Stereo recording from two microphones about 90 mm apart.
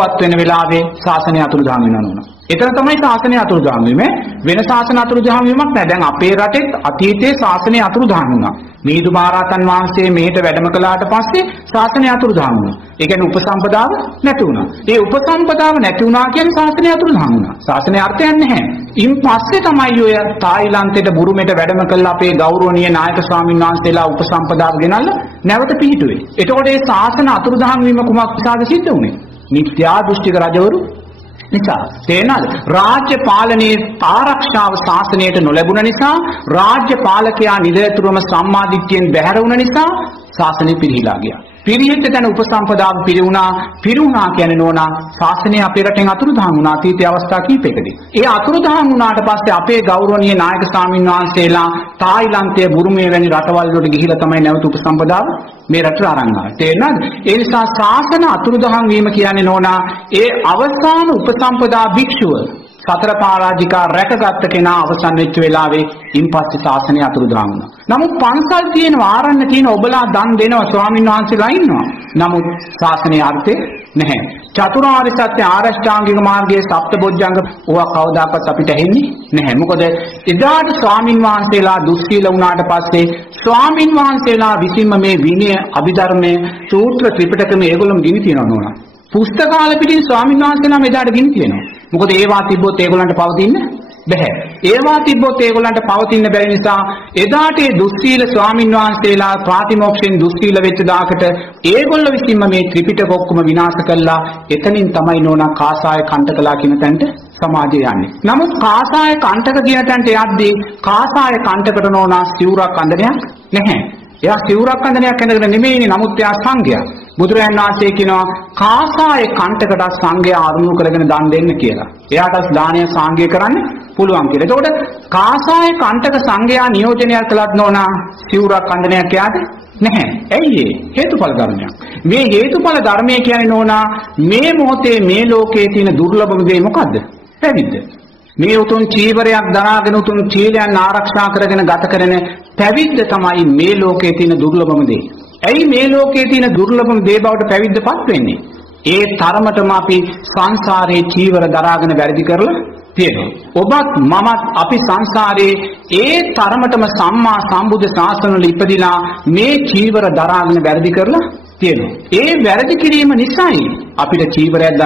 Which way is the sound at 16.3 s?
5° left (ahead or behind).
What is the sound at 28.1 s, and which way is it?
A man's voice, 15° left (ahead or behind).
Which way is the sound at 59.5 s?
5° left (ahead or behind).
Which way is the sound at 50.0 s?
5° left (ahead or behind).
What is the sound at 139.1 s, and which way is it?
A man's voice, 10° left (ahead or behind).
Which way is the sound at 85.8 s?
15° left (ahead or behind).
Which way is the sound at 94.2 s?
5° left (ahead or behind).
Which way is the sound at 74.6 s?
25° left (ahead or behind).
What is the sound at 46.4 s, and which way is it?
A man's voice, 25° left (ahead or behind).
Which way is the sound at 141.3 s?
10° left (ahead or behind).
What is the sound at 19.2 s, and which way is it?
A man's voice, 10° left (ahead or behind).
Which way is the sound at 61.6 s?
5° left (ahead or behind).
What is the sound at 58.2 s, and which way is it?
Speech, 20° left (ahead or behind).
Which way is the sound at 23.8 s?
5° left (ahead or behind).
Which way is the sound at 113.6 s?
20° left (ahead or behind).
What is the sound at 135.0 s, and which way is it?
A man's voice, 15° left (ahead or behind).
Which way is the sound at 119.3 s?
15° left (ahead or behind).